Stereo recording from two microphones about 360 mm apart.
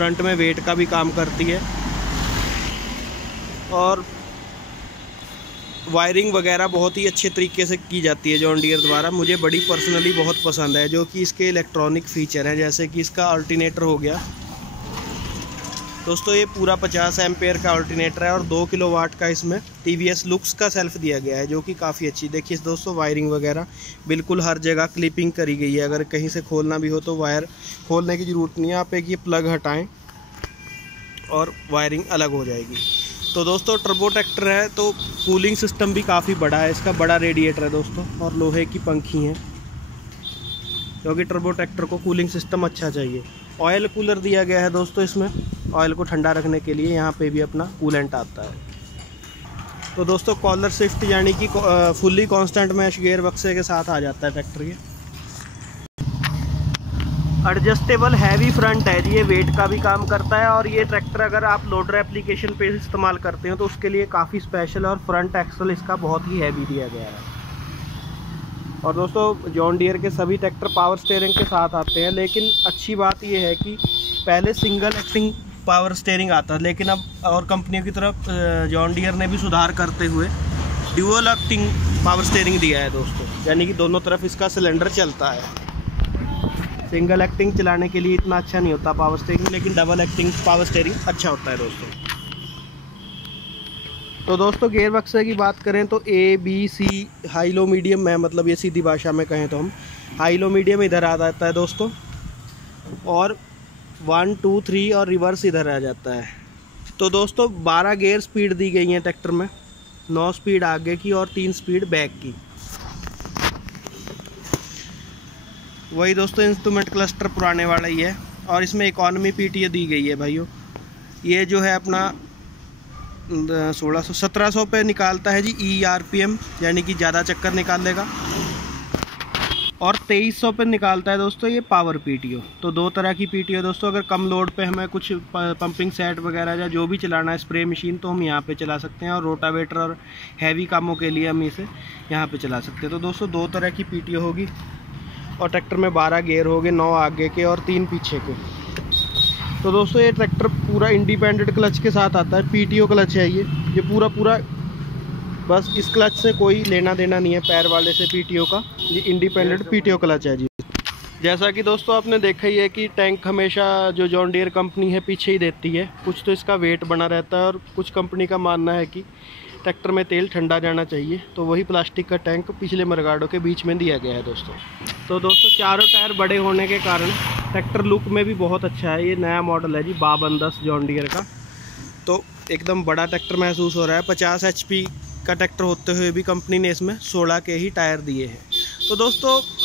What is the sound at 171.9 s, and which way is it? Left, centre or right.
Speech, left.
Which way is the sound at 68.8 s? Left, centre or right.
Centre.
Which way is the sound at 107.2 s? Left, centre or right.
Centre.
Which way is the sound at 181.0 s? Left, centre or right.
Left.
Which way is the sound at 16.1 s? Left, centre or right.
Left.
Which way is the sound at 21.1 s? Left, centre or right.
Left.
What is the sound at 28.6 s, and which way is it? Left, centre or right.
Speech, centre.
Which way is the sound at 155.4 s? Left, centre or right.
Left.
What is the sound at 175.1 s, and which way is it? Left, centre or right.
Speech, centre.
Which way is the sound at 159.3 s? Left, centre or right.
Left.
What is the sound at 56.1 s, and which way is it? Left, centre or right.
Vehicle, left.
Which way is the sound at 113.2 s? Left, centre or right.
Left.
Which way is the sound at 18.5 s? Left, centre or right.
Left.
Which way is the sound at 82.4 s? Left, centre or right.
Left.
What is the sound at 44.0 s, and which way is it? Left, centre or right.
Speech, left.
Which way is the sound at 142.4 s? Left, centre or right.
Centre.